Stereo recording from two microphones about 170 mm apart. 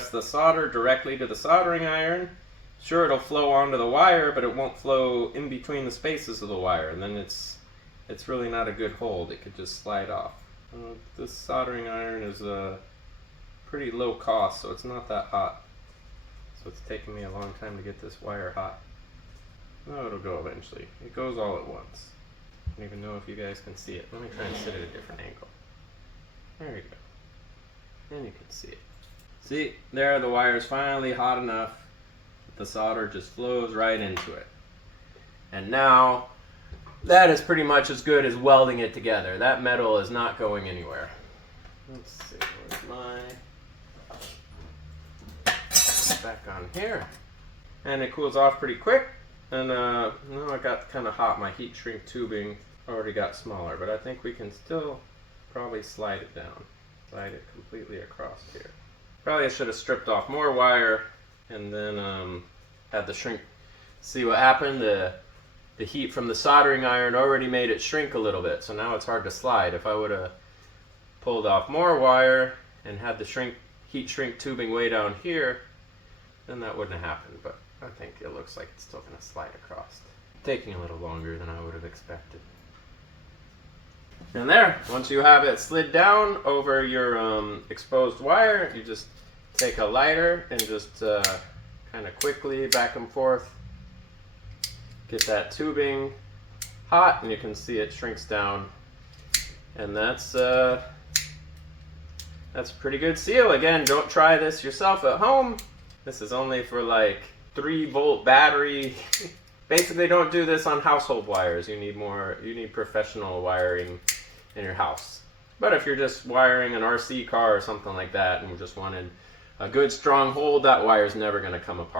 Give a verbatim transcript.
the solder directly to the soldering iron. Sure, it'll flow onto the wire, but it won't flow in between the spaces of the wire, and then it's it's really not a good hold. It could just slide off. Uh, this soldering iron is uh, pretty low cost, so it's not that hot. So it's taken me a long time to get this wire hot. No, it'll go eventually. It goes all at once. I don't even know if you guys can see it. Let me try and sit at a different angle. There you go. And you can see it. See, there the wire is finally hot enough that the solder just flows right into it. And now, that is pretty much as good as welding it together. That metal is not going anywhere. Let's see, where's my... back on here. And it cools off pretty quick. And uh, now it got kind of hot. My heat shrink tubing already got smaller, but I think we can still probably slide it down. Slide it completely across here. Probably I should have stripped off more wire and then um, had the shrink. See what happened? The, the heat from the soldering iron already made it shrink a little bit, so now it's hard to slide. If I would have pulled off more wire and had the shrink, heat shrink tubing way down here, then that wouldn't have happened, but I think it looks like it's still going to slide across. Taking a little longer than I would have expected. And there, once you have it slid down over your um, exposed wire, you just take a lighter and just uh, kind of quickly back and forth get that tubing hot, and you can see it shrinks down. And that's uh, that's a pretty good seal. Again, don't try this yourself at home. This is only for like three volt battery. Basically, don't do this on household wires. You need more, you need professional wiring in your house. But if you're just wiring an R C car or something like that and just wanted a good strong hold, that wire's never going to come apart.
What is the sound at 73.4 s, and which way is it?
Speech, 10° right (ahead or behind).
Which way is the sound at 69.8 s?
10° right (ahead or behind).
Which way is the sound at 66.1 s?
10° right (ahead or behind).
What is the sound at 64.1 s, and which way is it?
Speech, 20° right (ahead or behind).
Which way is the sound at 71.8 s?
10° right (ahead or behind).